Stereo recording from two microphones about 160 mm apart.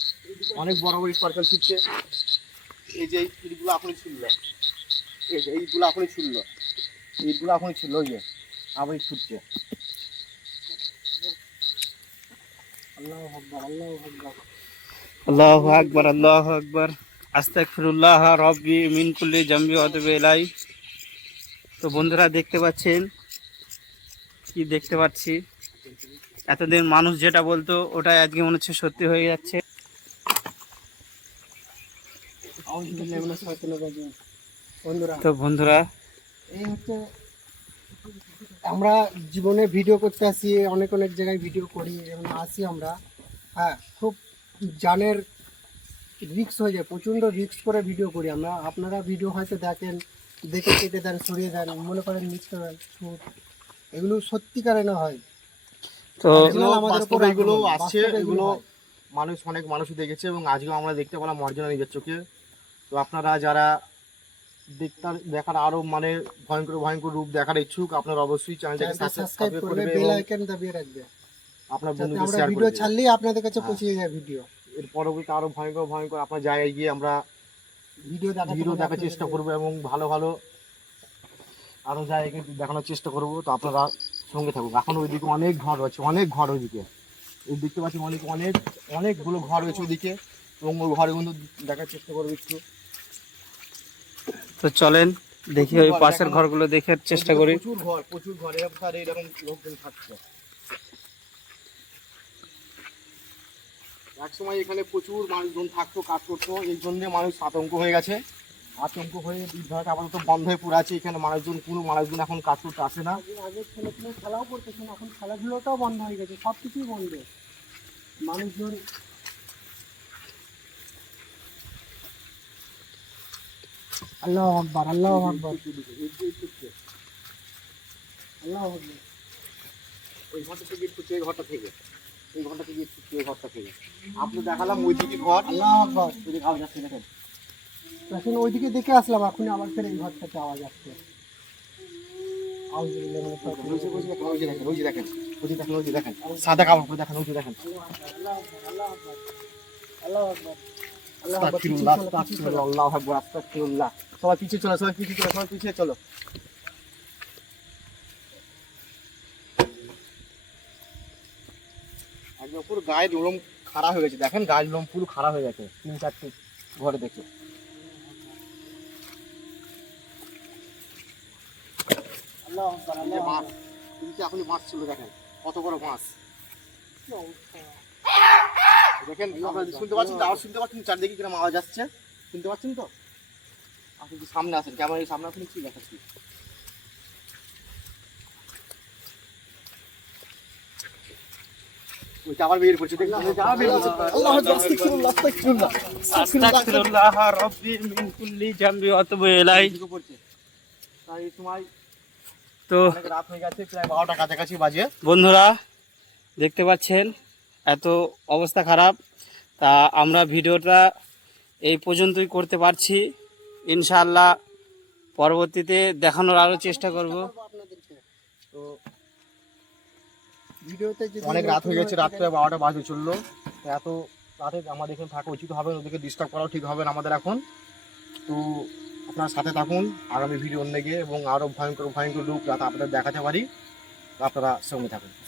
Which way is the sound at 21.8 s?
35° left (ahead or behind).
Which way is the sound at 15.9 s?
45° left (ahead or behind).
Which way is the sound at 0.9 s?
70° right (ahead or behind).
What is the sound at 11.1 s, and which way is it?
Frog, 40° left (ahead or behind).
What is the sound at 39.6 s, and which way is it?
Speech, 50° right (ahead or behind).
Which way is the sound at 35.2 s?
35° left (ahead or behind).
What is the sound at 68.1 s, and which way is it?
A man's voice, centre (ahead or behind).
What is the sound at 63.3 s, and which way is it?
Speech, 40° right (ahead or behind).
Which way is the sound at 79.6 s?
5° right (ahead or behind).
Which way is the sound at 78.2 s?
5° left (ahead or behind).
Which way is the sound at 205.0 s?
30° left (ahead or behind).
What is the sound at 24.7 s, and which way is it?
Speech, 40° left (ahead or behind).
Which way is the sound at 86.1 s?
25° right (ahead or behind).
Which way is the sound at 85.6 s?
5° right (ahead or behind).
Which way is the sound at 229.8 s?
30° right (ahead or behind).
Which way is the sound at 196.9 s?
20° right (ahead or behind).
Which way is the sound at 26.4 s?
35° left (ahead or behind).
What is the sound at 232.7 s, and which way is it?
Speech, 30° right (ahead or behind).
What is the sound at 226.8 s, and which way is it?
Speech, 15° right (ahead or behind).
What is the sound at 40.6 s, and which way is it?
Speech, 30° right (ahead or behind).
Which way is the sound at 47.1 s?
15° right (ahead or behind).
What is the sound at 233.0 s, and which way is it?
Speech, 45° right (ahead or behind).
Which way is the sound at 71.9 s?
5° left (ahead or behind).